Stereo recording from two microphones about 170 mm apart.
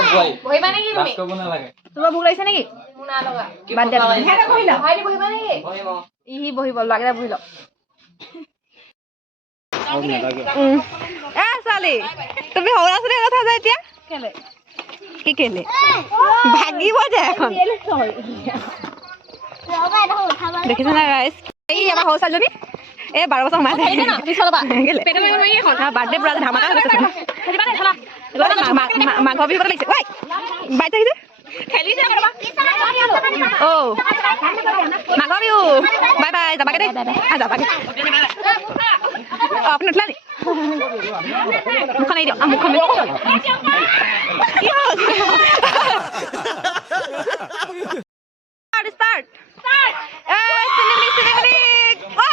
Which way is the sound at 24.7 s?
15° left (ahead or behind).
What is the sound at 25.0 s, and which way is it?
A woman's voice, 60° left (ahead or behind).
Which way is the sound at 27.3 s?
30° left (ahead or behind).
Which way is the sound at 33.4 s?
30° right (ahead or behind).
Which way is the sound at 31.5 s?
60° left (ahead or behind).